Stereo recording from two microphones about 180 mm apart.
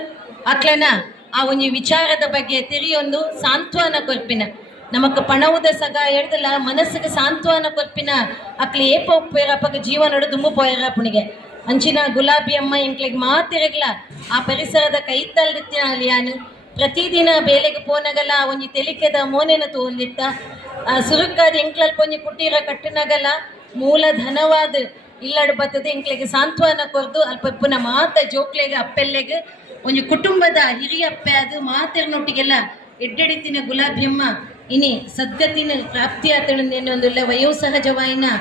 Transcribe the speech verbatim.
ಅಕ್ಲನ ಆ ಒಂದು ವಿಚಾರದ ಬಗ್ಗೆ ತಿರಿಯೊಂದು ಸಾಂತ್ವನ ಕೊರ್ಪಿನ ನಮಕ್ ಪಣವುದ ಸಗ ಹೇಳ್ದಲ್ಲ ಮನಸ್ಸಿಗೆ ಸಾಂತ್ವನ ಕೊರ್ಪಿನ ಅಕ್ಲಿ ಏಪ ಉಪ್ಪೇರಪ್ಪಗೆ ಜೀವನೋಡು ದುಂಬು ಪೋಯರಪ್ಪನಿಗೆ ಅಂಚಿನ ಗುಲಾಬಿ ಅಮ್ಮ ಇಂಕ್ಲಿಗೆ ಮಾತಿರಗ್ಲ ಆ ಪರಿಸರದ ಕೈತಲ್ದಿತ್ತಿನ ಅಲಿಯಾನು ಪ್ರತಿದಿನ ಬೇಲೆಗೆ ಪೋನಗಲ್ಲ ಒಂಜಿ ತೆಲಿಕೆದ ಮೋನೆನ ತೋಂದಿತ್ತ ಸುರುಕಾದ ಎಂಕ್ಲಲ್ಪ ಒಂಜಿ ಪುಟ್ಟಿರ ಕಟ್ಟಿನಗಲ್ಲ ಮೂಲಧನವಾದ ಇಲ್ಲಡ್ ಬತ್ತದ ಎಂಕ್ಲಿಗೆ ಸಾಂತ್ವನ ಕೊರ್ದು ಅಲ್ಪ ಪುನಃ ಮಾತ ಜೋಕ್ಲೆಗೆ ಅಪ್ಪೆಲ್ಲೆಗೆ ಒಂದು ಕುಟುಂಬದ ಹಿರಿಯ ಅಪ್ಪೆ ಅದು ಮಾತಿರನೊಟ್ಟಿಗೆಲ್ಲ ಎಡ್ಡೆಡಿತಿನ ಗುಲಾಬಿ ಅಮ್ಮ ಇನಿ ಸದ್ಗತಿನ ಪ್ರಾಪ್ತಿ ಆತಳಂದೇನೊಂದುಲ್ಲ ವಯೋಸಹಜವಾಯಿನ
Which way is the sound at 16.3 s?
Centre (ahead or behind).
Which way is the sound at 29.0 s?
90° left.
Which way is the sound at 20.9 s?
30° left (ahead or behind).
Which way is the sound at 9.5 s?
5° left (ahead or behind).